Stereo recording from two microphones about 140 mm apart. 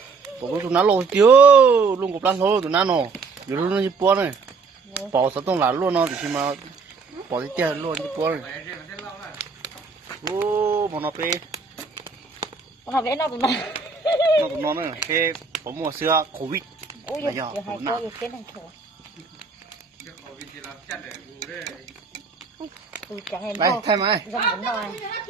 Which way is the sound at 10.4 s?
15° right (ahead or behind).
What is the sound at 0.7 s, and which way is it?
Speech, 10° right (ahead or behind).